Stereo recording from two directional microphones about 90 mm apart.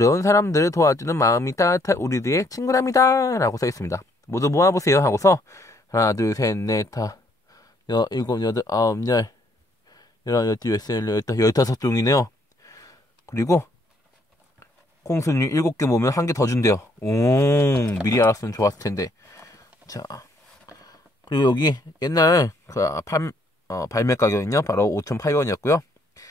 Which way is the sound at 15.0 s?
35° left (ahead or behind).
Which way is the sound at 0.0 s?
35° left (ahead or behind).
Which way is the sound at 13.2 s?
35° left (ahead or behind).